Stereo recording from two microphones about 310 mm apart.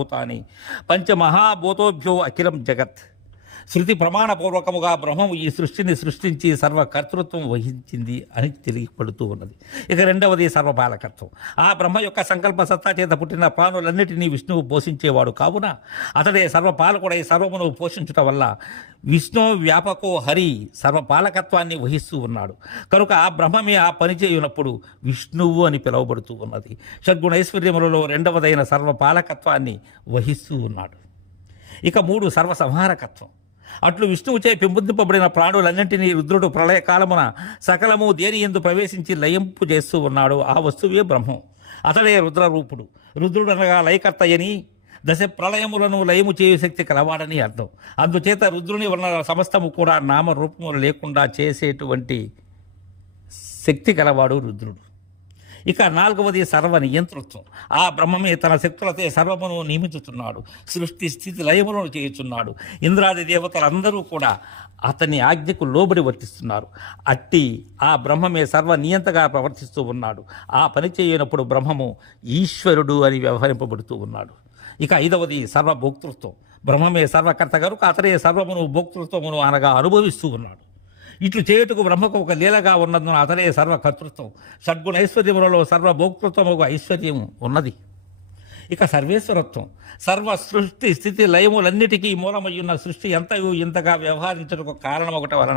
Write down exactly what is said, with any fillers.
భూతాని పంచమహాభూతోభ్యో అఖిలం జగత్. శృతి ప్రమాణపూర్వకముగా బ్రహ్మము ఈ సృష్టిని సృష్టించి సర్వకర్తృత్వం వహించింది అని తెలియపడుతూ ఉన్నది. ఇక రెండవది సర్వపాలకత్వం. ఆ బ్రహ్మ యొక్క సంకల్ప సత్తా చేత పుట్టిన ప్రాణులన్నిటినీ విష్ణువు పోషించేవాడు కావున అతడే సర్వపాలకుడై సర్వమును పోషించటం వల్ల విష్ణు వ్యాపకో హరి సర్వపాలకత్వాన్ని వహిస్తూ ఉన్నాడు. కనుక ఆ బ్రహ్మమే ఆ పని చేయునప్పుడు విష్ణువు అని పిలువబడుతూ ఉన్నది. షడ్గుణైశ్వర్యములలో రెండవదైన సర్వపాలకత్వాన్ని వహిస్తూ ఉన్నాడు. ఇక మూడు సర్వసంహారకత్వం. అట్లు విష్ణువుచే పెంపొందింపబడిన ప్రాణులన్నింటినీ రుద్రుడు ప్రళయకాలమున సకలము దేని యందు ప్రవేశించి లయింపు చేస్తూ ఉన్నాడు. ఆ వస్తువే బ్రహ్మం. అతడే రుద్రరూపుడు. రుద్రుడు అనగా లయకర్తయని, దశ ప్రళయములను లయము చేయు శక్తి కలవాడని అర్థం. అందుచేత రుద్రుని వలన సమస్తము కూడా నామరూపములు లేకుండా చేసేటువంటి శక్తి కలవాడు రుద్రుడు. ఇక నాలుగవది సర్వ నియంతృత్వం. ఆ బ్రహ్మమే తన శక్తులతో సర్వమును నియమించుతున్నాడు. సృష్టి స్థితి లయములను చేయుచున్నాడు. ఇంద్రాది దేవతలందరూ కూడా అతని ఆజ్ఞకు లోబడి వర్తిస్తున్నారు. అట్టి ఆ బ్రహ్మమే సర్వ నియంతగా ప్రవర్తిస్తూ ఉన్నాడు. ఆ పని చేయనప్పుడు బ్రహ్మము ఈశ్వరుడు అని వ్యవహరింపబడుతూ ఉన్నాడు. ఇక ఐదవది సర్వభోక్తృత్వం. బ్రహ్మమే సర్వకర్త కనుక అతడే సర్వమును భోక్తృత్వమును అనగా అనుభవిస్తూ ఉన్నాడు. ఇట్లు చేయుటకు బ్రహ్మకు ఒక లీలగా ఉన్నందున అతడే సర్వకర్తృత్వం. షడ్గుణైశ్వర్యములలో సర్వభోక్తృత్వము ఒక ఐశ్వర్యం ఉన్నది. ఇక సర్వేశ్వరత్వం. సర్వ సృష్టి స్థితి లయములన్నిటికీ మూలమయ్యున్న సృష్టి ఎంతయు ఇంతగా వ్యవహరించడానికి కారణం ఒకటి వలన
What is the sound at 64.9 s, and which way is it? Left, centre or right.
Speech, centre.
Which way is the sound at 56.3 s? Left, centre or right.
Left.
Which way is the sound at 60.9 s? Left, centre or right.
Centre.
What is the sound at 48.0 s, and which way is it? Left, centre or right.
A man's voice, left.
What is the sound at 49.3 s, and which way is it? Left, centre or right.
A man's voice, left.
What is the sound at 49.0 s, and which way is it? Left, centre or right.
Speech, centre.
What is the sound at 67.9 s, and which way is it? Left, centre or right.
Speech, centre.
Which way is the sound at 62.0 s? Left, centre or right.
Left.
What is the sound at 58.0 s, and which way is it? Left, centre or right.
A man's voice, left.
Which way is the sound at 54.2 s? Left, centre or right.
Left.